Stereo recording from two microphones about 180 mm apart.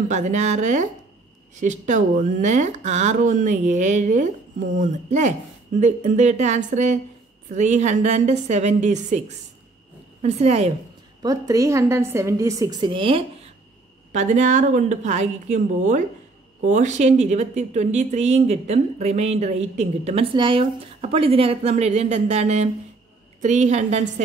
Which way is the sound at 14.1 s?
40° right (ahead or behind).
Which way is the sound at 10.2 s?
35° right (ahead or behind).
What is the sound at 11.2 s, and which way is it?
A woman's voice, 20° right (ahead or behind).